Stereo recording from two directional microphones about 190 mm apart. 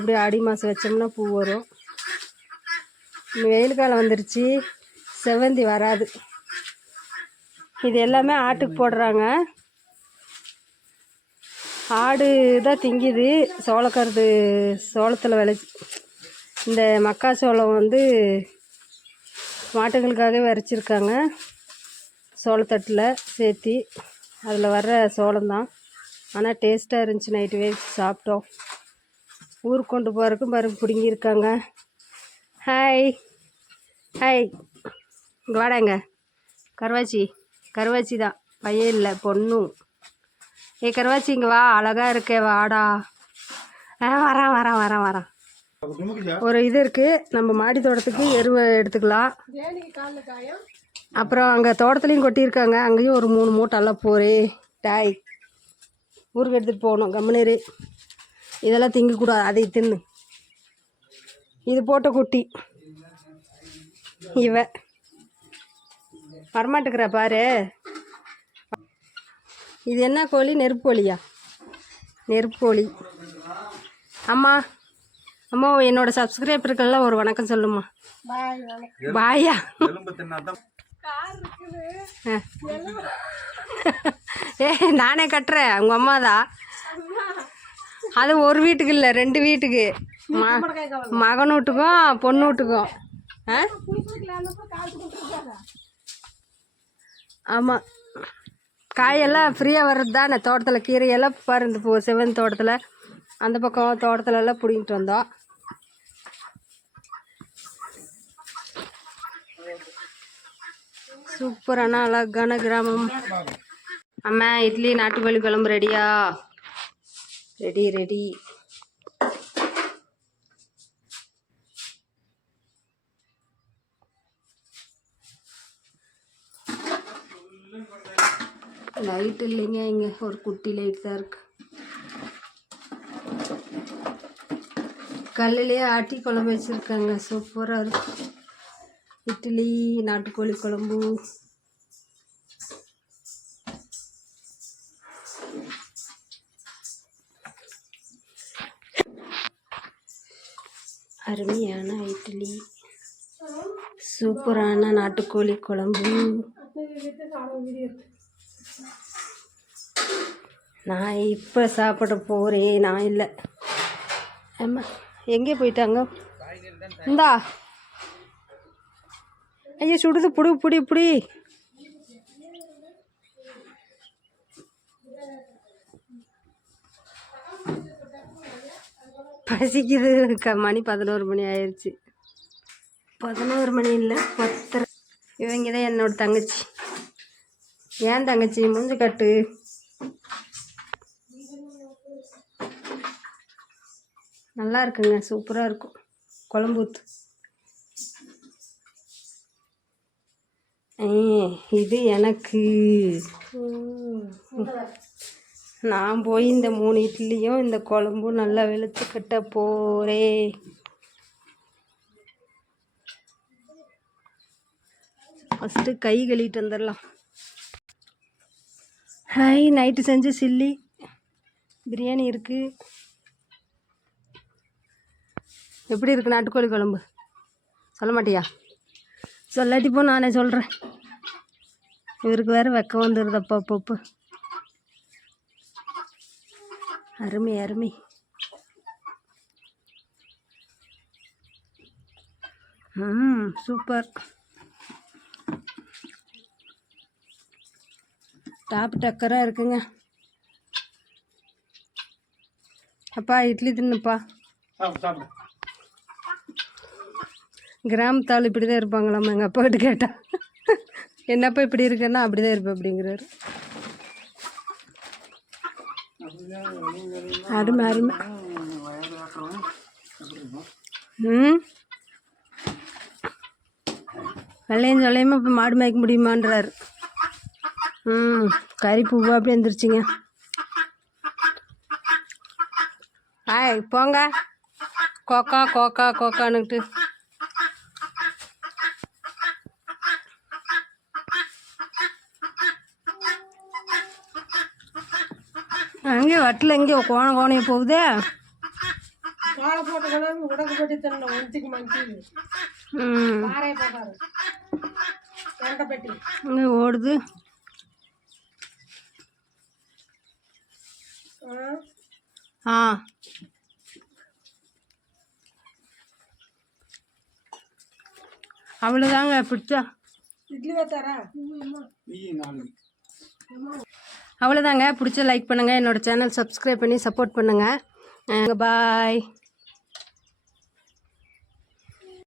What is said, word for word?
இப்படி ஆடி மாதம் வச்சோம்னா பூ வரும். வெயில் காலம் வந்துருச்சு, செவ்வந்தி வராது. இது எல்லாமே ஆட்டுக்கு போடுறாங்க. ஆடு தான் திங்குது. சோளக்கருது சோளத்தில் விளை இந்த மக்காச்சோளம் வந்து மாட்டுங்களுக்காக விரைச்சிருக்காங்க. சோளத்தட்டில் சேர்த்தி அதில் வர்ற சோளம்தான். ஆனால் டேஸ்ட்டாக இருந்துச்சு. நைட்டு வேக சாப்பிட்டோம். ஊருக்கு கொண்டு போகிறதுக்கும் பாருங்க பிடுங்கியிருக்காங்க. ஹாய் ஹாய், இங்கே வாடாங்க. கருவாச்சி கருவாச்சி தான், பையன் இல்லை பொண்ணும். ஏ கருவாச்சி இங்கே வா, அழகாக இருக்கே, வாடா. ஆ வரான் வரான் வரான் வரான். ஒரு இது இருக்குது, நம்ம மாடி தோட்டத்துக்கு எருவை எடுத்துக்கலாம். அப்புறம் அங்கே தோட்டத்துலேயும் கொட்டியிருக்காங்க. அங்கேயும் ஒரு மூணு மூட்டெல்லாம் போரே டாய் ஊருக்கு எடுத்துகிட்டு போகணும். கம்மனீர் இதெல்லாம் திங்கக்கூடாது, அதை தின்னு. இது போட்ட குட்டி இவ வரமாட்டுக்கிறா பாரு. இது என்ன கோழி? நெருப்பு கோழியா? நெருப்பு கோழி. அம்மா அம்மா என்னோட சப்ஸ்கிரைபருக்கெல்லாம் ஒரு வணக்கம் சொல்லுமா. பாயா. ஏ நானே கட்டுறேன், உங்கள் அம்மா தான். அது ஒரு வீட்டுக்கு இல்லை, ரெண்டு வீட்டுக்கு. ம மகன் வீட்டுக்கும் பொண்ணு வீட்டுக்கும். ஆ ஆமாம், காயெல்லாம் ஃப்ரீயாக வர்றது தானே. தோட்டத்தில் கீரையெல்லாம் பாரு, இந்த பூ செவன் தோட்டத்தில் அந்த பக்கம் தோட்டத்துலலாம் பிடிங்கிட்டு வந்தோம். சூப்பரான அழகான கிராமம். அம்மா இட்லி நாட்டுக்கோழி குழம்பு ரெடியா? Ready ready. லைட் இல்லைங்க, இங்கே ஒரு குட்டி லைட் தான் இருக்கு. கல்லுலேயே ஆட்டி குழம்பு வச்சுருக்காங்க, சூப்பராக இருக்கு. இட்லி நாட்டுக்கோழி குழம்பு. அருமையான இட்லி, சூப்பரான நாட்டுக்கோழி குழம்பு. நான் இப்போ சாப்பிட போகிறேன். நான் இல்லை, ஆமாம் எங்கே போயிட்டாங்க? இந்தா ஐயா சுடுது, புடி புடி புடி. பசிக்குது. க மணி பதினோரு மணி ஆயிடுச்சு. பதினோரு மணி இல்லை பத்தரை. இவங்க தான் என்னோட தங்கச்சி. ஏன் தங்கச்சி மூஞ்சி கட்டு. நல்லா இருக்குங்க, சூப்பராக இருக்கும் குழம்பூத்து. இது எனக்கு. நான் போய் இந்த மூணு இட்லியும் இந்த குழம்பும் நல்லா வெளுத்து கட்ட போறே. ஃபஸ்ட்டு கை கழுவிட்டு வந்துடலாம். ஹாய், நைட்டு செஞ்ச சில்லி பிரியாணி இருக்குது. எப்படி இருக்குது நாட்டுக்கோழி குழம்பு? சொல்ல மாட்டியா? சொல்லாட்டி போ, நானே சொல்கிறேன். இவருக்கு வேறு வெக்கம் வந்துடுது அப்போ அப்பப்போ. அருமை அருமை. ம் சூப்பர். டாப் டக்கராக இருக்குங்க. அப்பா இட்லி தின்னுப்பா. கிராமத்தால் இப்படி தான் இருப்பாங்களாம்மா. எங்கள் அப்பா கிட்ட கேட்டால் என்னப்பா இப்படி இருக்குன்னா அப்படி தான் இருப்பேன் அப்படிங்கிறாரு. அருமை அருமை. ம் வெள்ளையும் சொல்லையுமா இப்போ மாடு மேய்க்க முடியுமான்றாரு. ம் கறி பூவா அப்படி வந்துருச்சுங்க. ஆய் போங்க கோக்கா கோக்கா கோக்கான்னுட்டு. அங்கே வட்டில் எங்கே கோண கோணைய போகுதே. இங்கே ஓடுது. ஆ அவ்வளோதாங்க பிடிச்சா. இட்லி வைத்தாரா? அவ்வளோதாங்க. பிடிச்ச லைக் பண்ணுங்கள், என்னோடய சேனல் சப்ஸ்கிரைப் பண்ணி சப்போர்ட் பண்ணுங்கள். பாய்.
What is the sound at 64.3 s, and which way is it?
Speech, 10° left (ahead or behind).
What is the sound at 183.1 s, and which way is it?
Speech, 5° left (ahead or behind).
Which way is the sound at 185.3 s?
5° left (ahead or behind).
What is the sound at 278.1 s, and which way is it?
A man's voice, 15° left (ahead or behind).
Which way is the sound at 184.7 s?
5° left (ahead or behind).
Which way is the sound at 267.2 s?
15° left (ahead or behind).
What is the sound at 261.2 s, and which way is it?
A man's voice, centre (ahead or behind).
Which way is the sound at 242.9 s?
15° left (ahead or behind).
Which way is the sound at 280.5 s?
15° left (ahead or behind).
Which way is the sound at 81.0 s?
10° left (ahead or behind).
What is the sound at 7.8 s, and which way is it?
Speech, 10° left (ahead or behind).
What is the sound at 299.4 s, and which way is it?
Speech, 40° right (ahead or behind).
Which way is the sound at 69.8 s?
20° left (ahead or behind).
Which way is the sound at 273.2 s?
5° left (ahead or behind).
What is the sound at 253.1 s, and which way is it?
Speech, 10° left (ahead or behind).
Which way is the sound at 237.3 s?
10° left (ahead or behind).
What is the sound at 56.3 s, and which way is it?
Speech, 25° left (ahead or behind).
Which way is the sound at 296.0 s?
10° left (ahead or behind).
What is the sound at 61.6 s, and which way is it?
Speech, 20° left (ahead or behind).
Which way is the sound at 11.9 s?
5° left (ahead or behind).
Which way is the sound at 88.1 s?
5° left (ahead or behind).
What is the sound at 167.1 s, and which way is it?
Speech, 15° left (ahead or behind).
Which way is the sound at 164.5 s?
20° left (ahead or behind).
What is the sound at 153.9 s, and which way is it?
Speech, 10° left (ahead or behind).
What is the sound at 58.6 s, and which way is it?
Speech, 20° left (ahead or behind).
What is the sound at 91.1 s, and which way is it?
Speech, 10° left (ahead or behind).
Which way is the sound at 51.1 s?
15° left (ahead or behind).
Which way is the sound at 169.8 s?
15° left (ahead or behind).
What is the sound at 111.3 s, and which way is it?
Speech, 5° left (ahead or behind).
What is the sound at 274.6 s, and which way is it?
A man's voice, 10° left (ahead or behind).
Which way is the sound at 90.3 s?
20° left (ahead or behind).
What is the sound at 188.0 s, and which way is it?
Speech, 15° left (ahead or behind).